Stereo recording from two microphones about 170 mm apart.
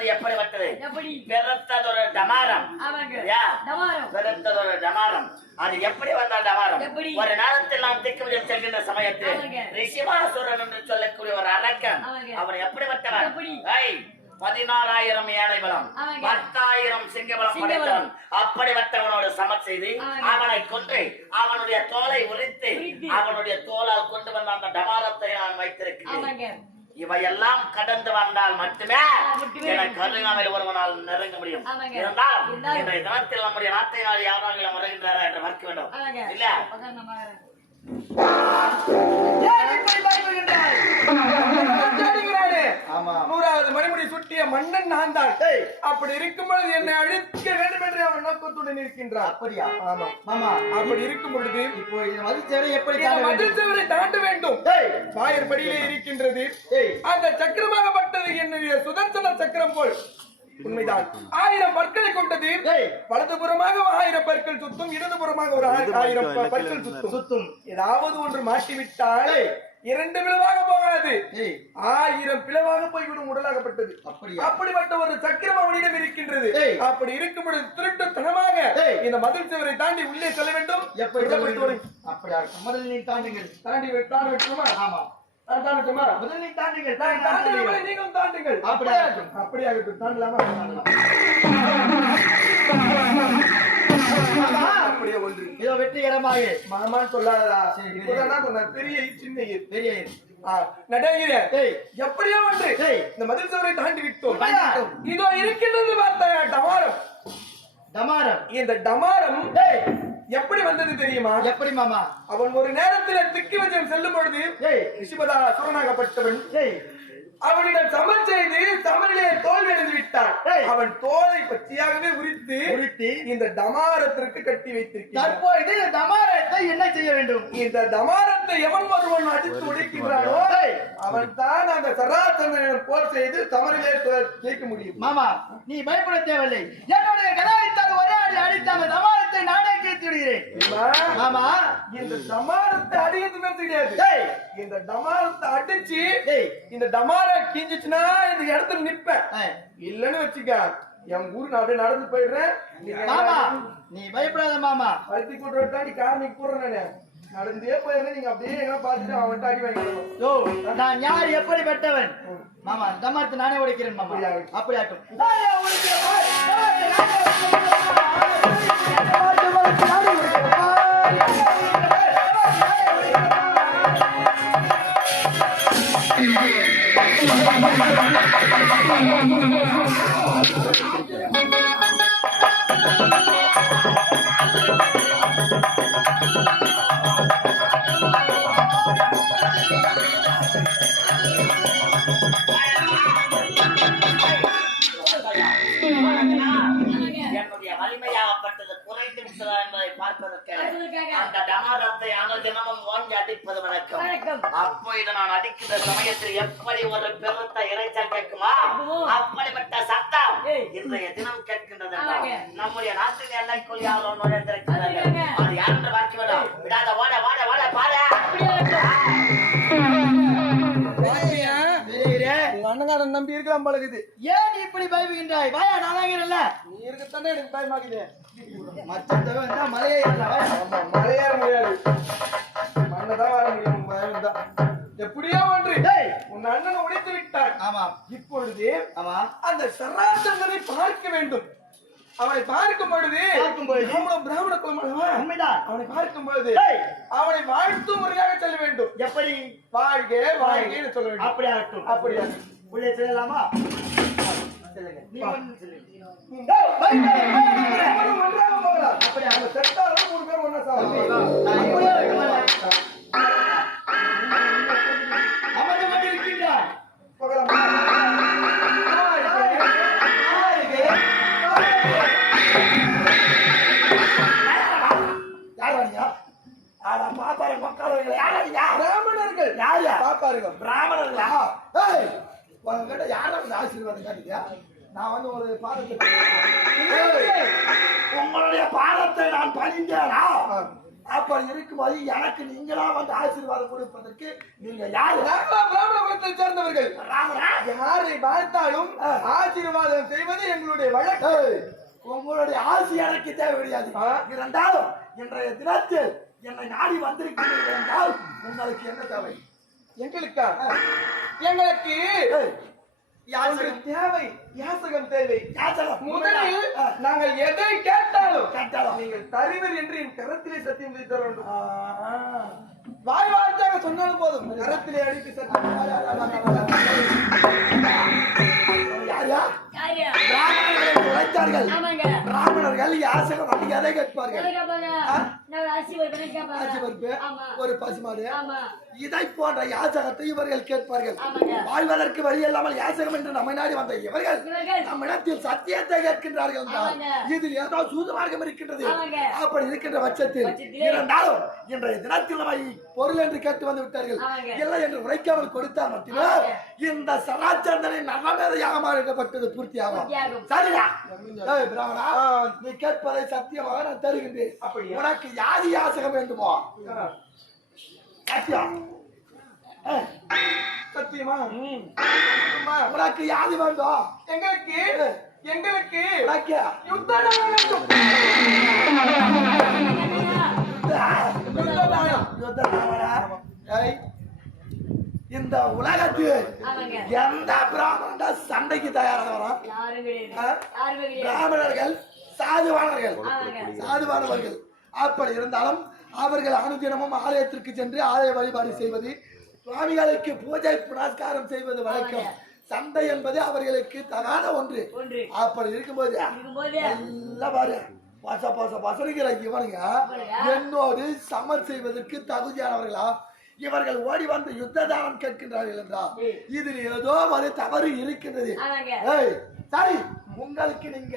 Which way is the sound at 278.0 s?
5° left (ahead or behind).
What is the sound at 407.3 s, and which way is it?
Speech, centre (ahead or behind).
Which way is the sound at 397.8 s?
Centre (ahead or behind).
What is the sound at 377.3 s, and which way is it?
Music, 5° left (ahead or behind).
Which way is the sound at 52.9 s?
10° left (ahead or behind).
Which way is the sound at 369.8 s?
5° left (ahead or behind).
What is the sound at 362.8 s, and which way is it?
Speech, 10° right (ahead or behind).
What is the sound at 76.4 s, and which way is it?
Speech, 25° left (ahead or behind).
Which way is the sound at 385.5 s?
Centre (ahead or behind).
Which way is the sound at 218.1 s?
15° left (ahead or behind).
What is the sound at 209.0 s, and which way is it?
Speech, centre (ahead or behind).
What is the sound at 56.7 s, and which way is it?
Speech, 20° left (ahead or behind).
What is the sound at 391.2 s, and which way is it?
Speech, centre (ahead or behind).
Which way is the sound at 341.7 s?
Centre (ahead or behind).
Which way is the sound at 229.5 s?
20° right (ahead or behind).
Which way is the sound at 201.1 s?
60° right (ahead or behind).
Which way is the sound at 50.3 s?
15° left (ahead or behind).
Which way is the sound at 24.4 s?
10° left (ahead or behind).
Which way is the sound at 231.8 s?
5° left (ahead or behind).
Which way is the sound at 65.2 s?
10° left (ahead or behind).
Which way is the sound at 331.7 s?
15° right (ahead or behind).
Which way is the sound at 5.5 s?
10° left (ahead or behind).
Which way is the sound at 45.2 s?
15° left (ahead or behind).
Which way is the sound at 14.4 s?
10° left (ahead or behind).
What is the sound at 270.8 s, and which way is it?
Music, 10° left (ahead or behind).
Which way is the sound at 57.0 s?
5° left (ahead or behind).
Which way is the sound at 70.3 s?
10° left (ahead or behind).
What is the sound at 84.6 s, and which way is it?
Speech, 15° left (ahead or behind).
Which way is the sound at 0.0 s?
10° left (ahead or behind).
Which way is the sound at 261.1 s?
10° left (ahead or behind).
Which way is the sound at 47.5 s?
10° left (ahead or behind).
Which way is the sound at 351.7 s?
Centre (ahead or behind).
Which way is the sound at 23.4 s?
10° left (ahead or behind).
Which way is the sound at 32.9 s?
10° left (ahead or behind).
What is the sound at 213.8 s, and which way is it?
Music, 10° left (ahead or behind).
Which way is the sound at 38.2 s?
15° left (ahead or behind).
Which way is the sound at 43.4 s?
15° left (ahead or behind).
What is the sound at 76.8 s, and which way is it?
Speech, 10° left (ahead or behind).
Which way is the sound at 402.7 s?
Centre (ahead or behind).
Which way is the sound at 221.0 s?
60° right (ahead or behind).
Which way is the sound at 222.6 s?
40° right (ahead or behind).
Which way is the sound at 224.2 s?
25° left (ahead or behind).